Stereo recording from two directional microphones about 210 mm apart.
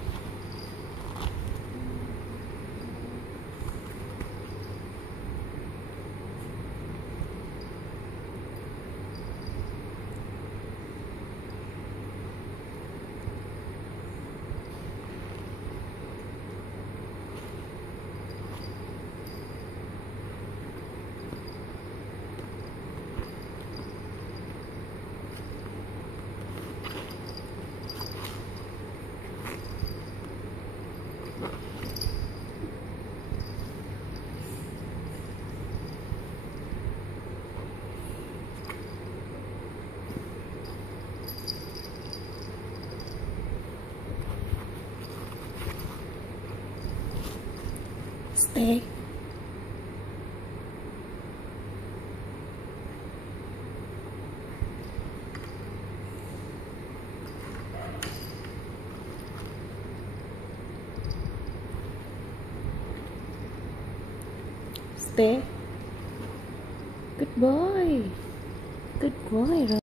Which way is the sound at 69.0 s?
25° left (ahead or behind).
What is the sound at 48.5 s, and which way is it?
Speech, 25° left (ahead or behind).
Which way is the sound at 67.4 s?
25° left (ahead or behind).